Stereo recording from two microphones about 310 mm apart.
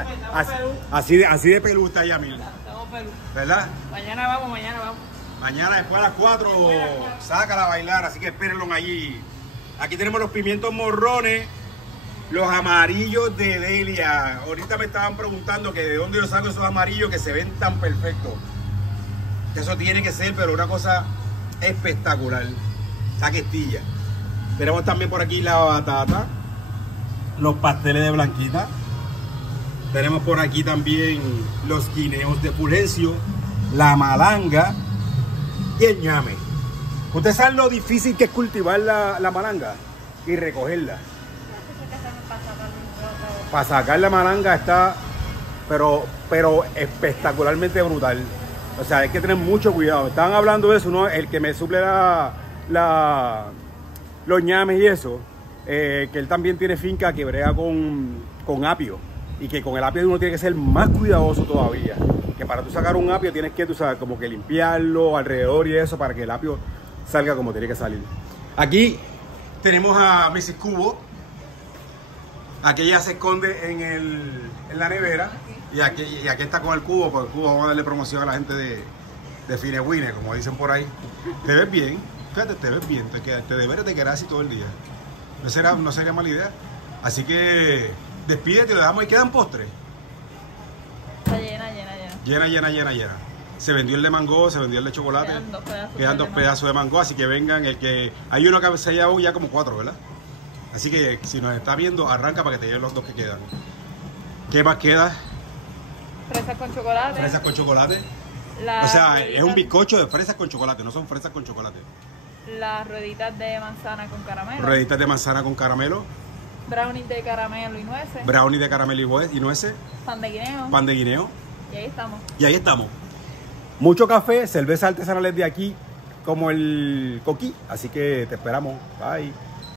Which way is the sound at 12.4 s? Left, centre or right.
Centre.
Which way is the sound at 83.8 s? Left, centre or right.
Centre.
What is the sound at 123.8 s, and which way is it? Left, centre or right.
Speech, centre.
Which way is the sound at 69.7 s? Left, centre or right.
Centre.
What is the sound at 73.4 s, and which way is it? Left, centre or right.
A man's voice, centre.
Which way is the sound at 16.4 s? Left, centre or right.
Centre.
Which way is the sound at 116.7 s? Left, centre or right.
Centre.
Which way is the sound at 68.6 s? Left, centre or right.
Right.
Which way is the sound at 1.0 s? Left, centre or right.
Right.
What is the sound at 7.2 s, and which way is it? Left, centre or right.
A man's voice, centre.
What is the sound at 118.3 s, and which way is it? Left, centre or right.
A man's voice, centre.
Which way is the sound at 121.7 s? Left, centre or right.
Centre.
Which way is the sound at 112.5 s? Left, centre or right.
Centre.